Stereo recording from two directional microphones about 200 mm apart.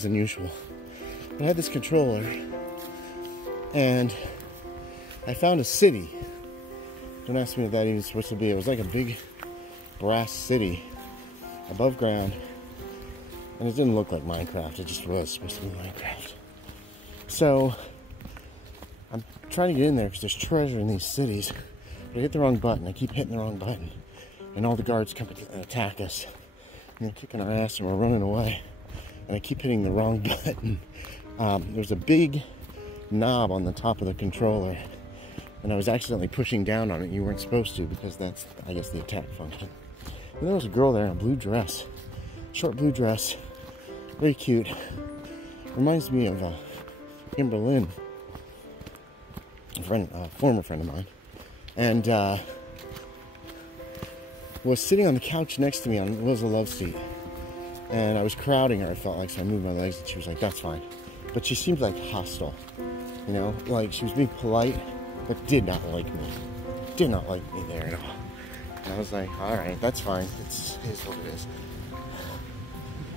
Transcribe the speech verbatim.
unusual. I had this controller and I found a city. Don't ask me what that even was supposed to be. It was like a big brass city above ground, and it didn't look like Minecraft. It just was supposed to be Minecraft. So I'm trying to get in there because there's treasure in these cities, but I hit the wrong button. I keep hitting the wrong button, and all the guards come and attack us, and they're kicking our ass and we're running away, and I keep hitting the wrong button. Um, there's a big knob on the top of the controller, and I was accidentally pushing down on it. You weren't supposed to, because that's, I guess, the attack function. And there was a girl there in a blue dress, short blue dress, very cute. Reminds me of uh, Kimberlyn, a friend, uh, former friend of mine, and uh, was sitting on the couch next to me on was a love seat, and I was crowding her. I felt like, so I moved my legs, and she was like, "That's fine," but she seemed like hostile, you know, like she was being polite, but did not like me, did not like me there at all. And I was like, all right, that's fine. It's, it is what it is.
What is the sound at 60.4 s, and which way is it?
Speech, 30° left (ahead or behind).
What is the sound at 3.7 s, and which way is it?
Speech, 40° left (ahead or behind).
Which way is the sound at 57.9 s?
40° left (ahead or behind).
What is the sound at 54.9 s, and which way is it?
Speech, 35° left (ahead or behind).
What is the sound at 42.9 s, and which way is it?
Speech, 30° left (ahead or behind).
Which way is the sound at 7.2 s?
40° left (ahead or behind).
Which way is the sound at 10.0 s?
40° left (ahead or behind).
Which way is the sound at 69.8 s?
20° left (ahead or behind).